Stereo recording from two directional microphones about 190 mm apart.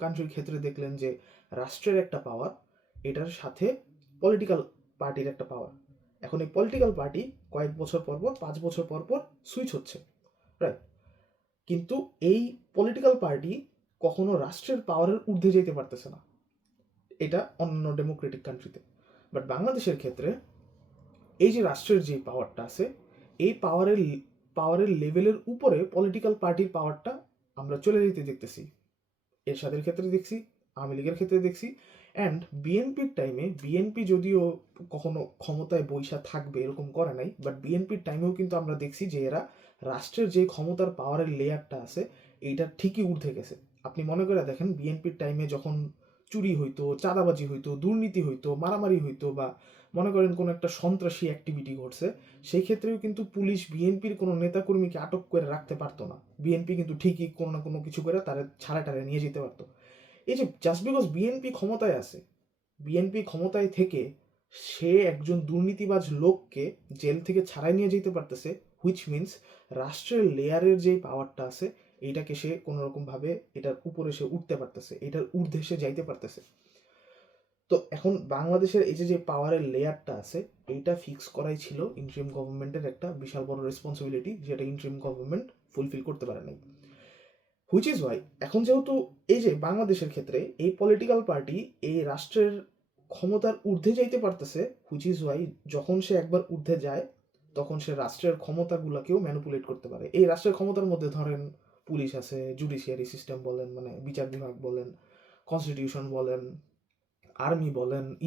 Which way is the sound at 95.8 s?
30° right (ahead or behind).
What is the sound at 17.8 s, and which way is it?
Speech, 35° right (ahead or behind).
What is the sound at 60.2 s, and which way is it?
Speech, 30° right (ahead or behind).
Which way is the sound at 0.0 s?
35° right (ahead or behind).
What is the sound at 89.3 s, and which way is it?
Speech, 30° right (ahead or behind).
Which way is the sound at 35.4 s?
30° right (ahead or behind).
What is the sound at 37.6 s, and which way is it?
Speech, 35° right (ahead or behind).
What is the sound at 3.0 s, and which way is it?
Speech, 30° right (ahead or behind).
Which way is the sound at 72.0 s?
35° right (ahead or behind).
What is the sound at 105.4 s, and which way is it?
Speech, 35° right (ahead or behind).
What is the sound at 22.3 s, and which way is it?
Speech, 35° right (ahead or behind).